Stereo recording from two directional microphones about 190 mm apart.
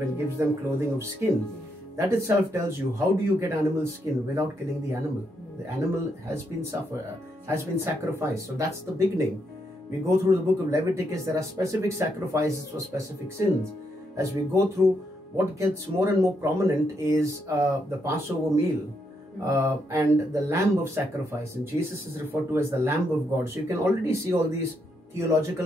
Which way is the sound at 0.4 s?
15° right (ahead or behind).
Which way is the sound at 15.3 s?
15° right (ahead or behind).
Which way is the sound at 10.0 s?
15° right (ahead or behind).